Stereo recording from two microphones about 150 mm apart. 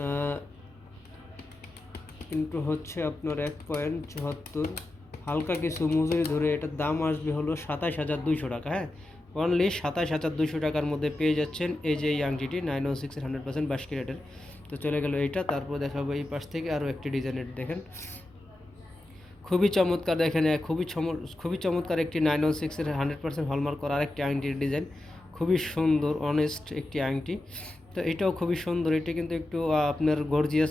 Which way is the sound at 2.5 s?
15° left (ahead or behind).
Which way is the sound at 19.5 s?
5° left (ahead or behind).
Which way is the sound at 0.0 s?
15° left (ahead or behind).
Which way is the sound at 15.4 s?
5° left (ahead or behind).